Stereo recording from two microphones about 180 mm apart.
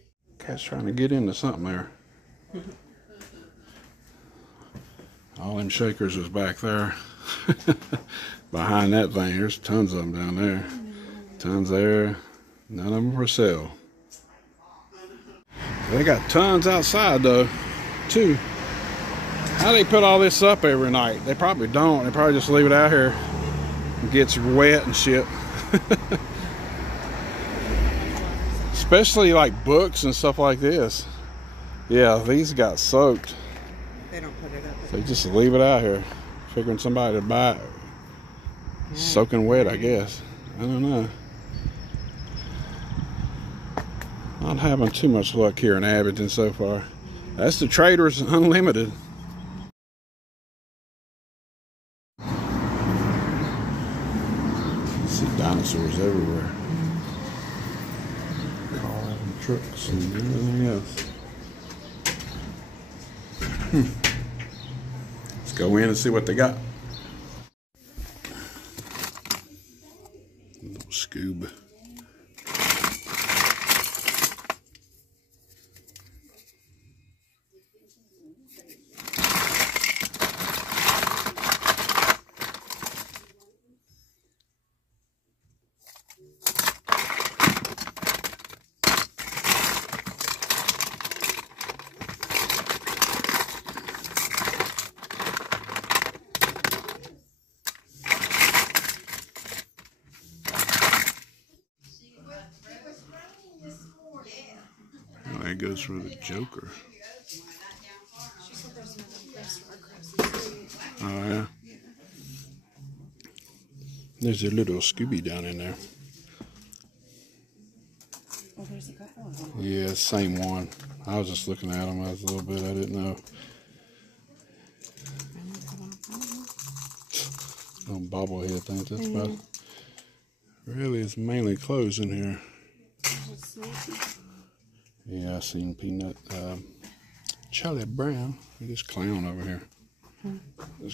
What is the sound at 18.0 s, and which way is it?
Vehicle, 20° right (ahead or behind).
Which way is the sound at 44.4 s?
25° right (ahead or behind).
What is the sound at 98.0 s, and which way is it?
Crushing, 10° right (ahead or behind).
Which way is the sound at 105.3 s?
10° right (ahead or behind).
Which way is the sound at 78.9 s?
15° right (ahead or behind).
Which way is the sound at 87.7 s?
20° right (ahead or behind).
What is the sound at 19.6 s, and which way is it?
Speech, 25° right (ahead or behind).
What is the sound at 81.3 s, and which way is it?
Typewriter, 15° right (ahead or behind).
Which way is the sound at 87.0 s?
10° right (ahead or behind).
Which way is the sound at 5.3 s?
25° right (ahead or behind).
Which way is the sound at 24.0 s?
25° right (ahead or behind).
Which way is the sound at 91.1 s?
10° right (ahead or behind).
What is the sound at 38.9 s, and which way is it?
Speech, 30° right (ahead or behind).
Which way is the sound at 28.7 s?
25° right (ahead or behind).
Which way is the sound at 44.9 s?
40° right (ahead or behind).